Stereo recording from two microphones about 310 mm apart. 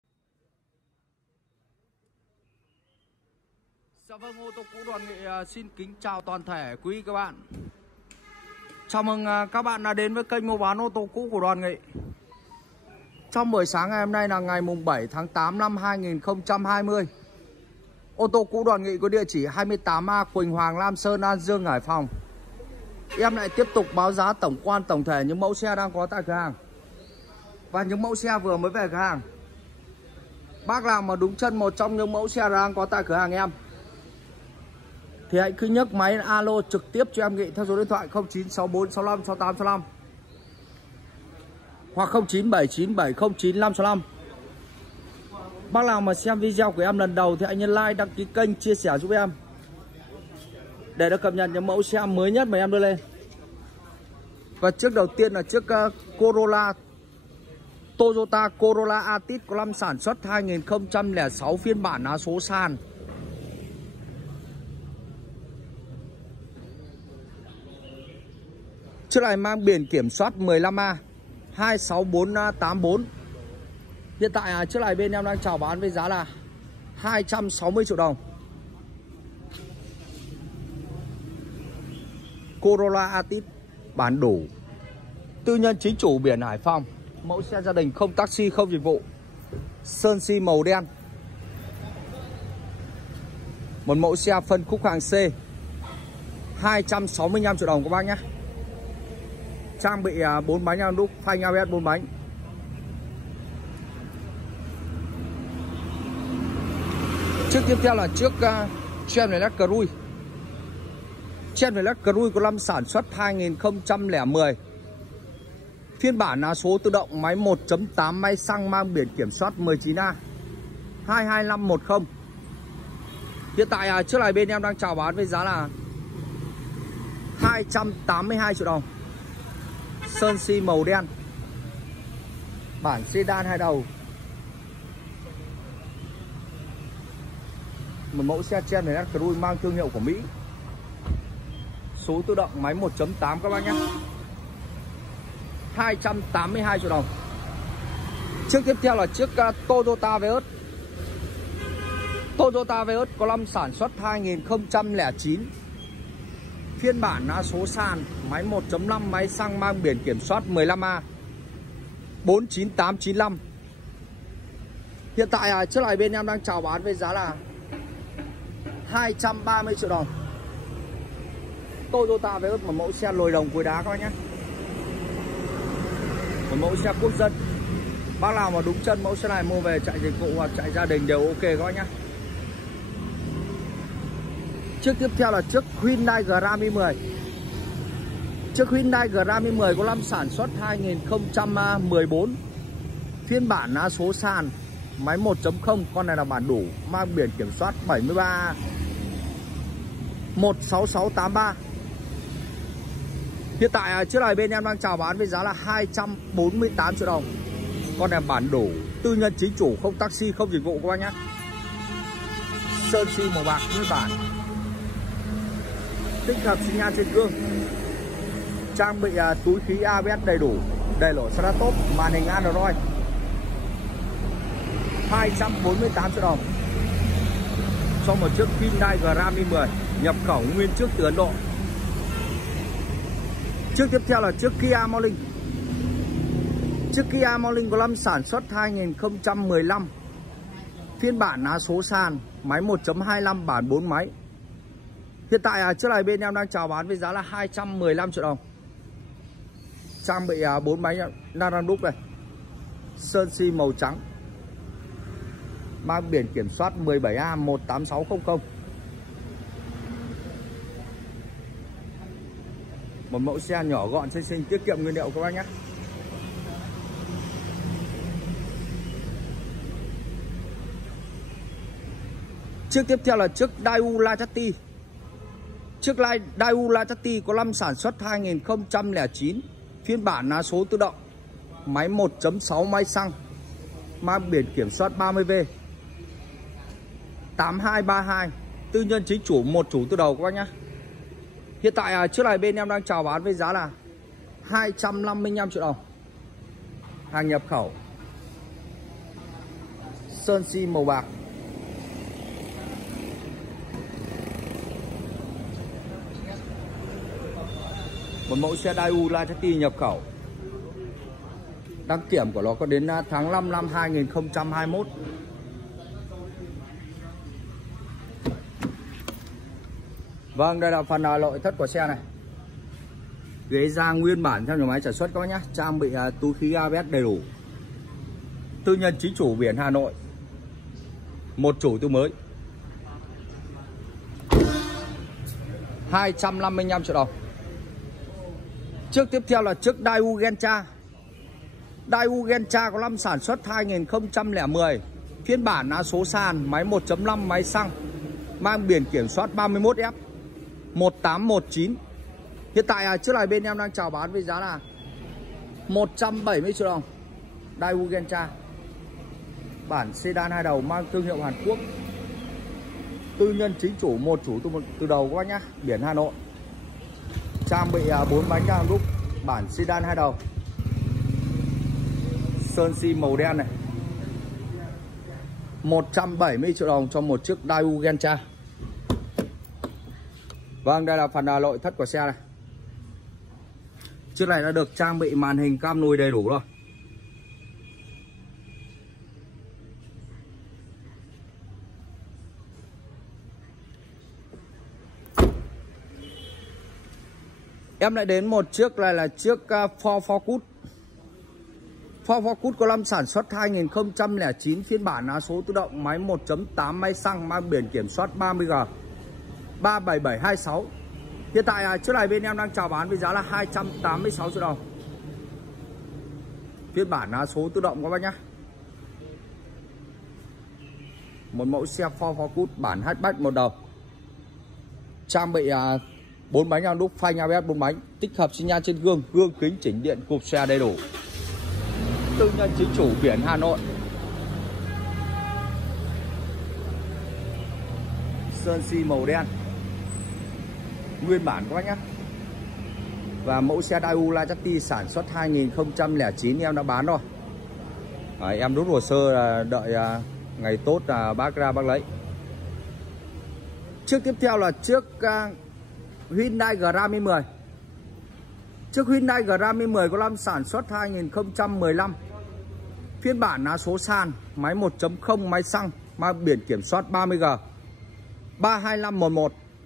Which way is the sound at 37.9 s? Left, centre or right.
Centre.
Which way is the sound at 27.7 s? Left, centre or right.
Centre.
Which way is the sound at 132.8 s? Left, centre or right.
Centre.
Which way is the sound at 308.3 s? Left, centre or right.
Centre.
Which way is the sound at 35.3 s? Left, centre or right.
Centre.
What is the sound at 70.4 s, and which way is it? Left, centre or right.
A man's voice, centre.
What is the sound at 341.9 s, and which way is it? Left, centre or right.
A man's voice, centre.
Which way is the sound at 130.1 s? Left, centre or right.
Centre.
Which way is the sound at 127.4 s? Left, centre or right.
Centre.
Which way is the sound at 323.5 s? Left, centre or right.
Centre.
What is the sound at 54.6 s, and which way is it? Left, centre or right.
A man's voice, centre.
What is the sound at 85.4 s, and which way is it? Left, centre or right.
A man's voice, centre.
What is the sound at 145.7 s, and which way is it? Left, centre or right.
Speech, centre.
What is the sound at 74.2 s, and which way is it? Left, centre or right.
A man's voice, centre.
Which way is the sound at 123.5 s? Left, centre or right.
Centre.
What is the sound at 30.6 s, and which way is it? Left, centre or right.
A man's voice, centre.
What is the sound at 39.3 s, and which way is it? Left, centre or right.
A man's voice, centre.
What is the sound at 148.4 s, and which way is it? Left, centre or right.
Speech, centre.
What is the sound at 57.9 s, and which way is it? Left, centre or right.
A man's voice, centre.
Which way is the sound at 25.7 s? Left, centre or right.
Centre.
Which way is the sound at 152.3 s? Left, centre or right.
Centre.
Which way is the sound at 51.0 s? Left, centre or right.
Centre.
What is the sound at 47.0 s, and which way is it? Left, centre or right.
A man's voice, centre.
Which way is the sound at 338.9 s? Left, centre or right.
Centre.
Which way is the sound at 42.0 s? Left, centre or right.
Centre.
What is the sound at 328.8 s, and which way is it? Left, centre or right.
A man's voice, centre.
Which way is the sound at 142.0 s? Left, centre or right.
Centre.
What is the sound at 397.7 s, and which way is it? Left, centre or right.
Speech, centre.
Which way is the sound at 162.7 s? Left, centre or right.
Centre.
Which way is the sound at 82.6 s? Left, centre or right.
Centre.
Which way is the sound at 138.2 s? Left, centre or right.
Centre.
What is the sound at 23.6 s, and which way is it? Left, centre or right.
A man's voice, centre.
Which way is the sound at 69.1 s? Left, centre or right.
Centre.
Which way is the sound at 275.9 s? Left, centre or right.
Centre.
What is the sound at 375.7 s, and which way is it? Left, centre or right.
Speech, centre.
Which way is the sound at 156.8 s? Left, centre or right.
Centre.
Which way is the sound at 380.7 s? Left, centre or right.
Centre.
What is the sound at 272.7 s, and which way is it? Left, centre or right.
A man's voice, centre.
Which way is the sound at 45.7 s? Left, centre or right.
Right.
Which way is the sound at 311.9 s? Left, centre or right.
Centre.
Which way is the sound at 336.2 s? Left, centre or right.
Centre.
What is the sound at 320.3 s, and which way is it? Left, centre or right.
Speech, centre.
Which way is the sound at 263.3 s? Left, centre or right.
Centre.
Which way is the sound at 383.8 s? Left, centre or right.
Centre.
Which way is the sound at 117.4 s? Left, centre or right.
Centre.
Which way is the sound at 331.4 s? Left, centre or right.
Centre.